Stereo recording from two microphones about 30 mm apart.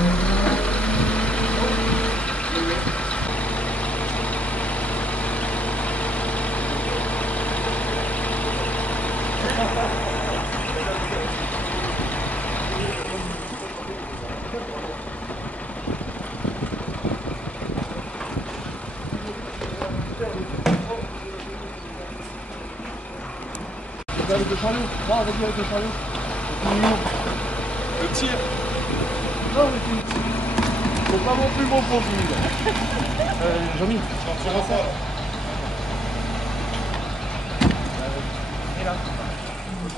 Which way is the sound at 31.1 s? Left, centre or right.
Left.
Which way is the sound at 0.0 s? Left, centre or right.
Left.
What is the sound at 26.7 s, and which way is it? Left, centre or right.
Speech, centre.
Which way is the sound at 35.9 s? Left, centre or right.
Centre.